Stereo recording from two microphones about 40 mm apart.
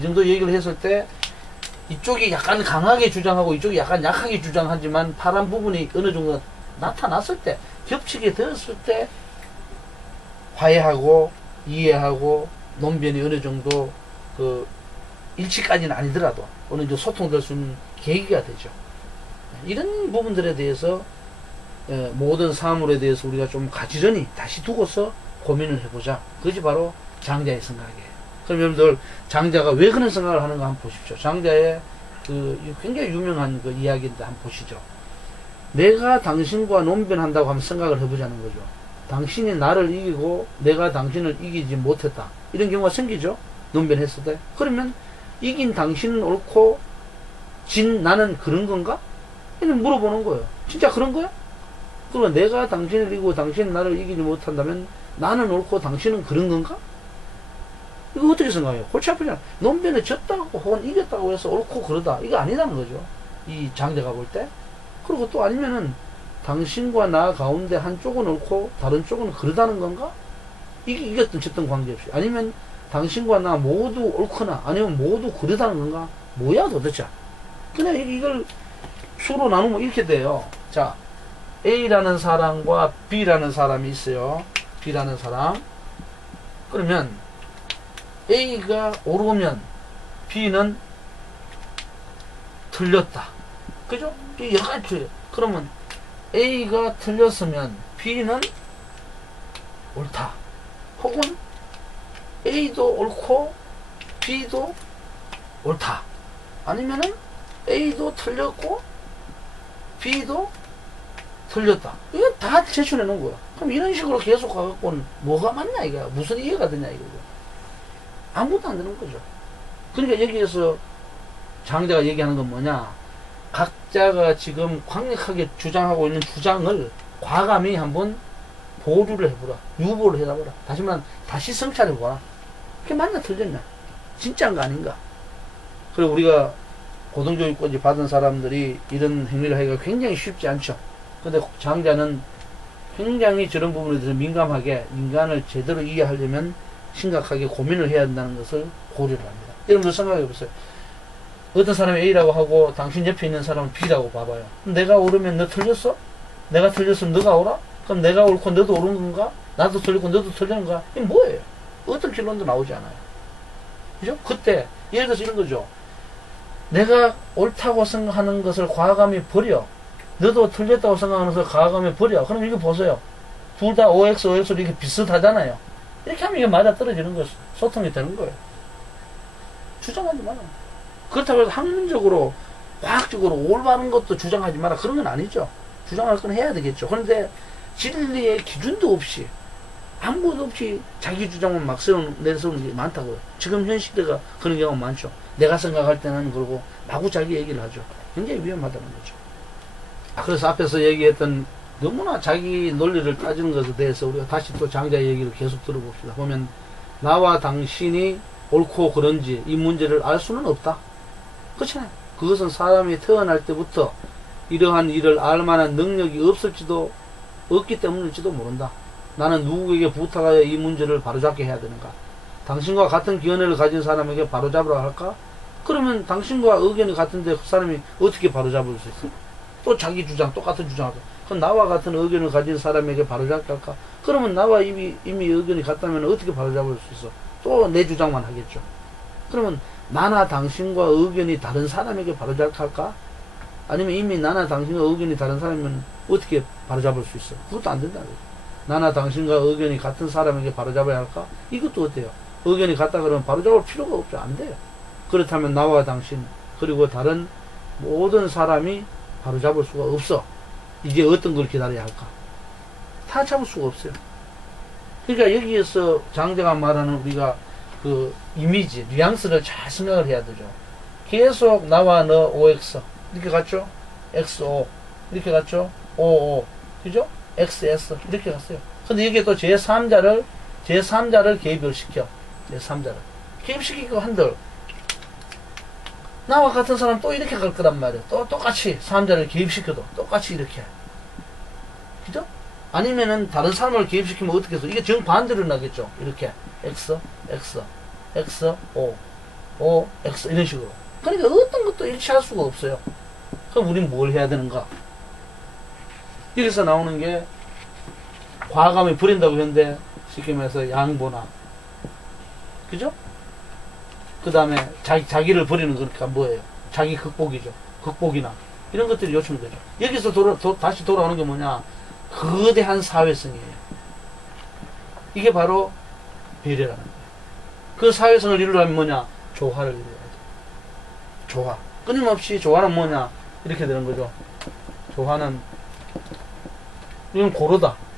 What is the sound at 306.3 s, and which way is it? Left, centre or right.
Speech, centre.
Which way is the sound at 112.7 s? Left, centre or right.
Centre.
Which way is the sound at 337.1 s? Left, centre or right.
Centre.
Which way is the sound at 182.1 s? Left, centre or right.
Right.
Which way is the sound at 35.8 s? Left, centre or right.
Centre.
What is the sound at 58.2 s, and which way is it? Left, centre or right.
Speech, right.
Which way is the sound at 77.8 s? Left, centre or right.
Right.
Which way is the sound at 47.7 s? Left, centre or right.
Right.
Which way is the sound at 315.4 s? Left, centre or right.
Centre.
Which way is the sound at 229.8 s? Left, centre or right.
Centre.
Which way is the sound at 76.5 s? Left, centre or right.
Right.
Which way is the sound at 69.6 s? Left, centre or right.
Centre.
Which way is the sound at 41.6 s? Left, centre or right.
Right.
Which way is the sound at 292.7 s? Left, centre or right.
Centre.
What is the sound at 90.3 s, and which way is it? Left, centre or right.
Speech, centre.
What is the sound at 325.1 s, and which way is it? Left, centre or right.
Speech, centre.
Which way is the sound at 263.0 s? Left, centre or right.
Centre.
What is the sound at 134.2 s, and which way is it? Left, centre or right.
Speech, right.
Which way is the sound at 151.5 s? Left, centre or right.
Centre.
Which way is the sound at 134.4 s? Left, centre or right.
Centre.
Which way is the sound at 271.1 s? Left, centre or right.
Centre.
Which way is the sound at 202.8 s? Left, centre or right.
Centre.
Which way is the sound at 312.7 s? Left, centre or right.
Centre.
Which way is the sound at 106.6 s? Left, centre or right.
Centre.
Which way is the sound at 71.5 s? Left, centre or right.
Centre.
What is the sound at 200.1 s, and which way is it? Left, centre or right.
A man's voice, centre.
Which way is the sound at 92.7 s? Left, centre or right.
Centre.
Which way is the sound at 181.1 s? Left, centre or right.
Centre.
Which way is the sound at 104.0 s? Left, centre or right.
Centre.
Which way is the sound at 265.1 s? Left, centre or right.
Centre.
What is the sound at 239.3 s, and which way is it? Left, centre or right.
A man's voice, centre.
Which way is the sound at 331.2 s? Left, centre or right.
Centre.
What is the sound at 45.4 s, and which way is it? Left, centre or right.
Speech, centre.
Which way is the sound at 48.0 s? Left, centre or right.
Centre.